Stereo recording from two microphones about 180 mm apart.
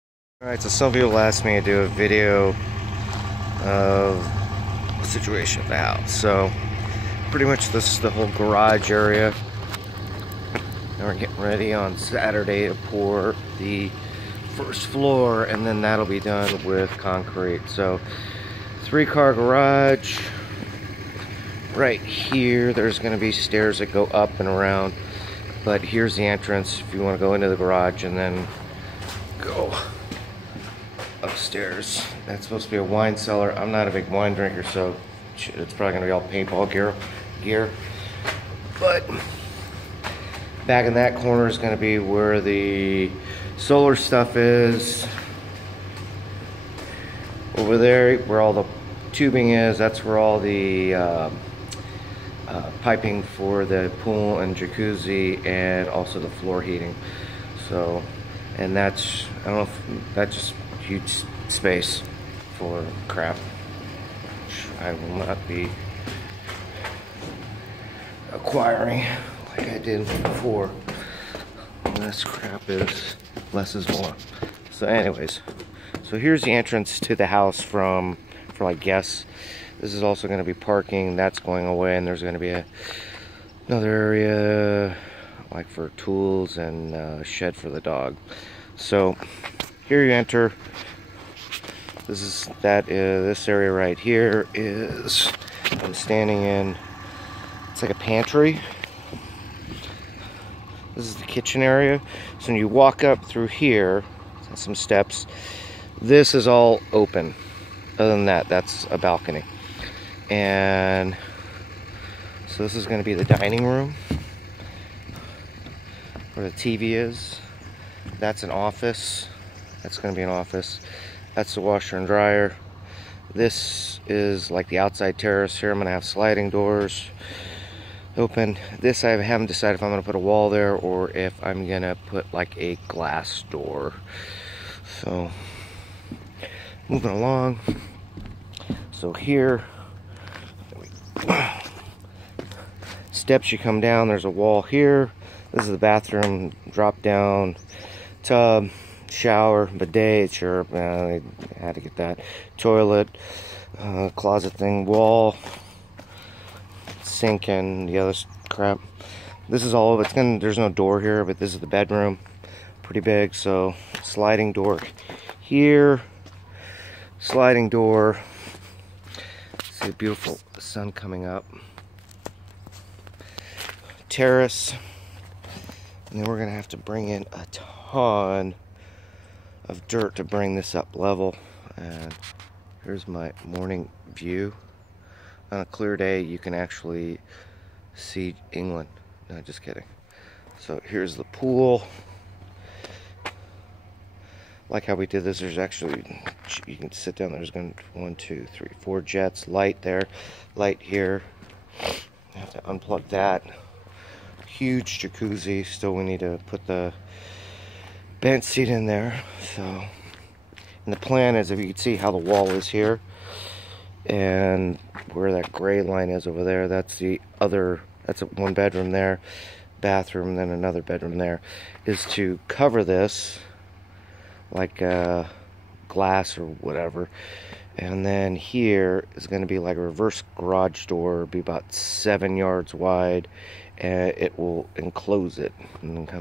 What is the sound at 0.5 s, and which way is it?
Speech, centre (ahead or behind).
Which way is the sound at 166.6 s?
10° right (ahead or behind).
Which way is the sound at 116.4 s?
5° right (ahead or behind).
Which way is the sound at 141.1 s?
10° right (ahead or behind).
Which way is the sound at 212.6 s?
5° right (ahead or behind).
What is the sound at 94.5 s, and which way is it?
Speech, 5° right (ahead or behind).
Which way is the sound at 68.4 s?
10° right (ahead or behind).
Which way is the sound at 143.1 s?
10° right (ahead or behind).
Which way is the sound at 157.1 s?
5° right (ahead or behind).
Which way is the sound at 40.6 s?
Centre (ahead or behind).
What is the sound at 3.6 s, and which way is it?
Speech, 5° left (ahead or behind).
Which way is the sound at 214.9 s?
5° right (ahead or behind).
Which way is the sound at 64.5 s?
5° right (ahead or behind).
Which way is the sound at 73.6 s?
Centre (ahead or behind).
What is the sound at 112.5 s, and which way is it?
Speech, 10° right (ahead or behind).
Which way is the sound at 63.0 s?
Centre (ahead or behind).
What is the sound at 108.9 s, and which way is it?
Speech, 5° right (ahead or behind).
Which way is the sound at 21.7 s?
5° right (ahead or behind).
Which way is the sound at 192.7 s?
Centre (ahead or behind).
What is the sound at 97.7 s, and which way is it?
Speech, centre (ahead or behind).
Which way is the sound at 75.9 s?
10° right (ahead or behind).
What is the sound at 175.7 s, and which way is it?
Speech, centre (ahead or behind).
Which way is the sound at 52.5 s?
5° right (ahead or behind).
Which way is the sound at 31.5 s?
Centre (ahead or behind).